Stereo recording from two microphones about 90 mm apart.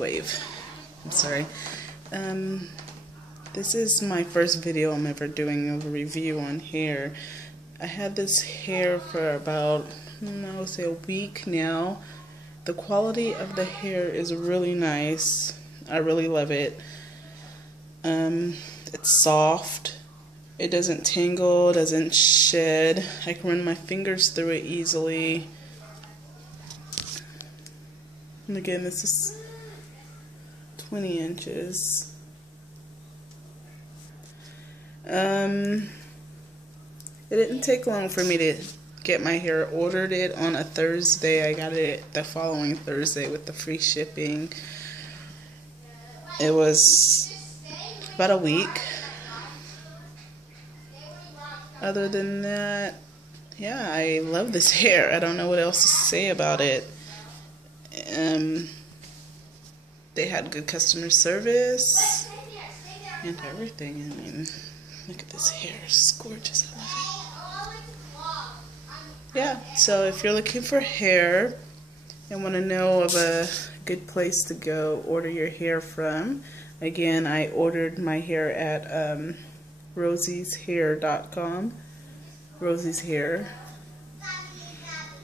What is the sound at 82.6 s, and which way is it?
Speech, 30° left (ahead or behind).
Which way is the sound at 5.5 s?
35° left (ahead or behind).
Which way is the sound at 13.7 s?
25° left (ahead or behind).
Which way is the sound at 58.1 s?
45° left (ahead or behind).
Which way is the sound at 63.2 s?
30° left (ahead or behind).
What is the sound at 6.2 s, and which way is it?
Speech, 25° left (ahead or behind).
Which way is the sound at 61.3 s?
30° left (ahead or behind).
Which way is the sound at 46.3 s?
Centre (ahead or behind).